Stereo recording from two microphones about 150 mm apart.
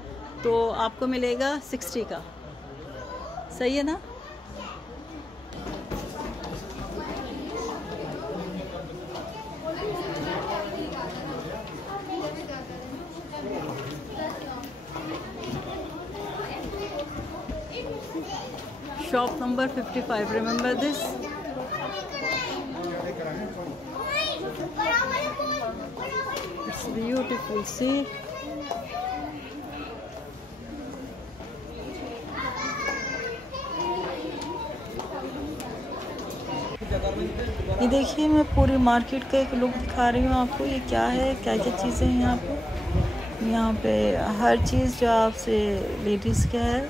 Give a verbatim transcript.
तो आपको मिलेगा सिक्सटी का। सही है ना? Shop number fifty five, remember this. It's beautiful, सी। ये देखिए, मैं पूरी मार्केट का एक लुक दिखा रही हूँ आपको। ये क्या है, क्या क्या चीज़ें हैं यहाँ पे। यहाँ पे हर चीज़ जो आपसे लेडीज़ का है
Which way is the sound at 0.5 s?
Centre (ahead or behind).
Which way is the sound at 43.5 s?
Centre (ahead or behind).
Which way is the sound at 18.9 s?
Centre (ahead or behind).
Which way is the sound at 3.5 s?
Centre (ahead or behind).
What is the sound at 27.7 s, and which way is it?
Speech, 25° left (ahead or behind).